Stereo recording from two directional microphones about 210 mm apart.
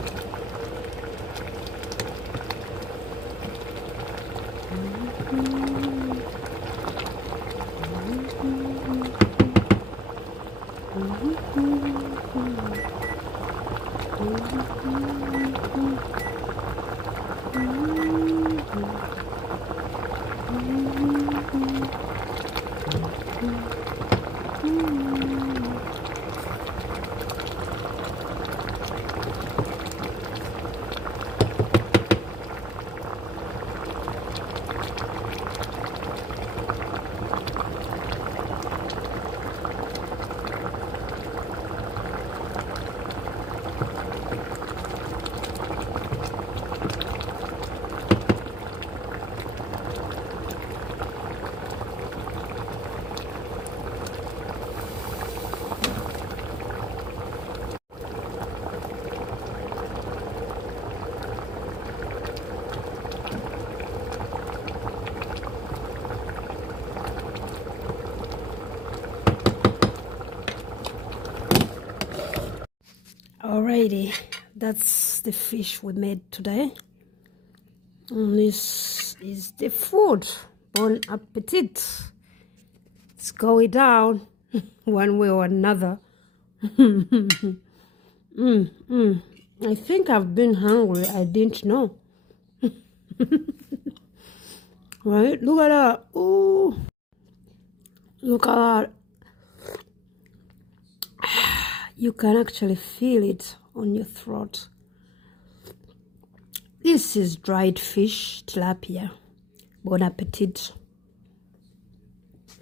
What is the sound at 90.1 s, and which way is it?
Speech, 25° left (ahead or behind).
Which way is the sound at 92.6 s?
35° left (ahead or behind).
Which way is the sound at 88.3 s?
30° left (ahead or behind).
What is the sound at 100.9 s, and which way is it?
Speech, 25° left (ahead or behind).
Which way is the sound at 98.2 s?
25° left (ahead or behind).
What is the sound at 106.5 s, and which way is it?
Speech, 30° left (ahead or behind).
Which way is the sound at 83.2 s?
35° left (ahead or behind).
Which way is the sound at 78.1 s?
25° left (ahead or behind).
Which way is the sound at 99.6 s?
15° left (ahead or behind).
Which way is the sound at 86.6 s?
25° left (ahead or behind).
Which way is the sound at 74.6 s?
40° left (ahead or behind).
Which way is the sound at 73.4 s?
30° left (ahead or behind).